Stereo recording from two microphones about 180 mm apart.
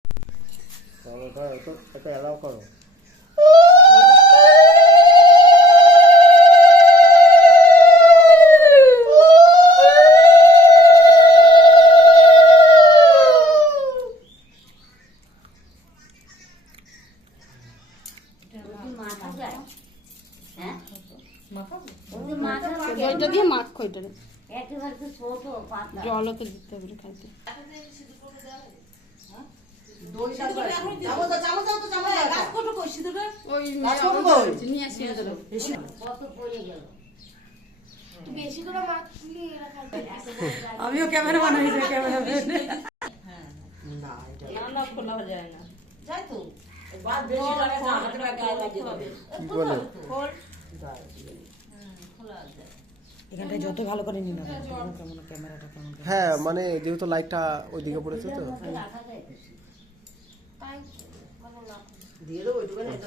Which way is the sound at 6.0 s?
10° left (ahead or behind).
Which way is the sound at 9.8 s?
15° left (ahead or behind).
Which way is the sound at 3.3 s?
20° right (ahead or behind).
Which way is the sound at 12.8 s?
25° left (ahead or behind).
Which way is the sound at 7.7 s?
10° left (ahead or behind).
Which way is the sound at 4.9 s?
25° left (ahead or behind).